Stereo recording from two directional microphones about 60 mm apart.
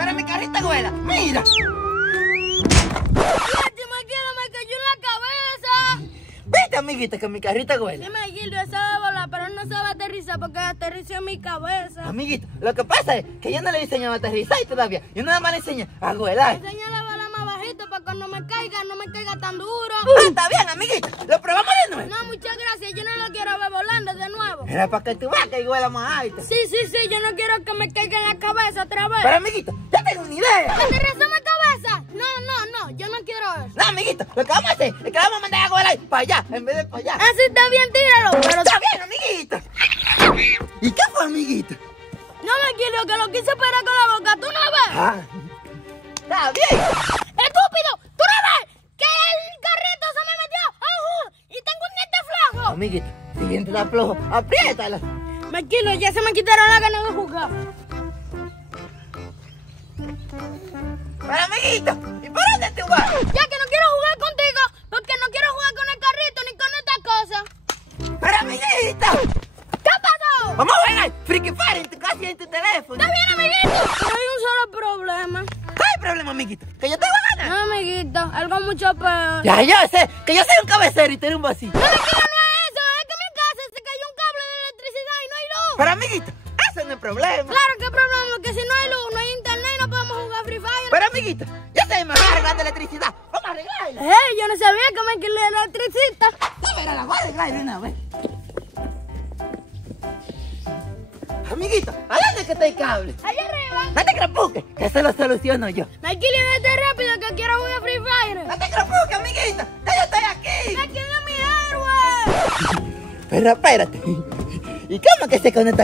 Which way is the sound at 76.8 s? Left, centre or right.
Left.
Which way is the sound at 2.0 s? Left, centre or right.
Right.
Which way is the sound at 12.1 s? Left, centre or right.
Left.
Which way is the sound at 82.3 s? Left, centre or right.
Left.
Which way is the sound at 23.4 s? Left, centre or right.
Left.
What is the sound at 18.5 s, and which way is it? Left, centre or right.
Speech, left.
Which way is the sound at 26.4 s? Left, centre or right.
Left.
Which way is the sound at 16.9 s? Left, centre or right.
Left.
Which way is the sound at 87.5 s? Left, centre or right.
Left.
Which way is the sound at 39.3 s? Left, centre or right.
Left.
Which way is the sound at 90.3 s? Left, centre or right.
Left.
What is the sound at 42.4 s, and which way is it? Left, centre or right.
Speech, left.